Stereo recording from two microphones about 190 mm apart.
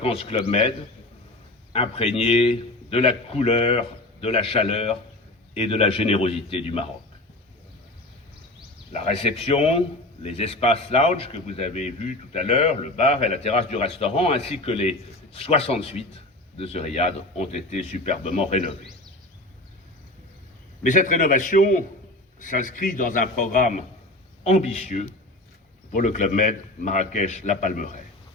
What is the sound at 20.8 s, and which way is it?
A man's voice, 45° left (ahead or behind).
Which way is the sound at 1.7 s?
30° left (ahead or behind).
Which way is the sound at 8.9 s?
30° left (ahead or behind).